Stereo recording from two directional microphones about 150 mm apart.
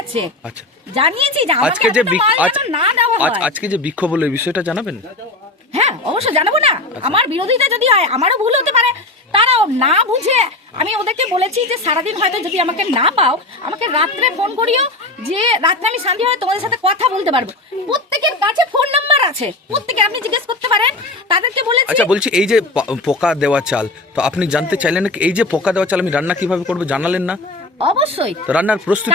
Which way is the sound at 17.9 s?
30° right (ahead or behind).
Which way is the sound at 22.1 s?
5° right (ahead or behind).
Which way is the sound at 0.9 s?
40° right (ahead or behind).